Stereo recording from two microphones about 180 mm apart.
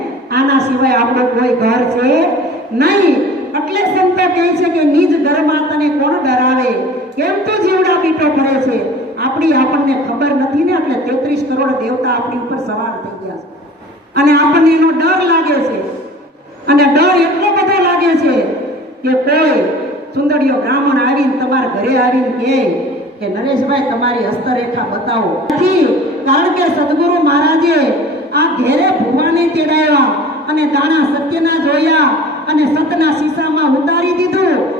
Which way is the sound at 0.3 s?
60° right (ahead or behind).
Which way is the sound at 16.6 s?
65° right (ahead or behind).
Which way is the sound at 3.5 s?
60° right (ahead or behind).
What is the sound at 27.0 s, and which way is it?
A woman's voice, 60° right (ahead or behind).